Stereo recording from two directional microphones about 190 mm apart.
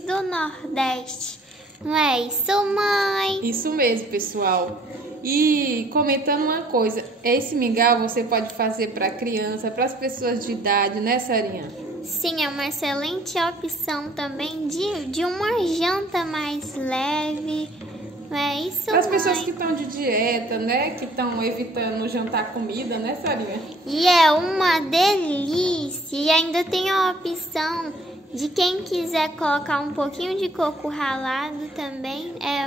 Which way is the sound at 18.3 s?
Centre (ahead or behind).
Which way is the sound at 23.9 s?
Centre (ahead or behind).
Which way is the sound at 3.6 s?
50° right (ahead or behind).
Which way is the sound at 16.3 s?
Centre (ahead or behind).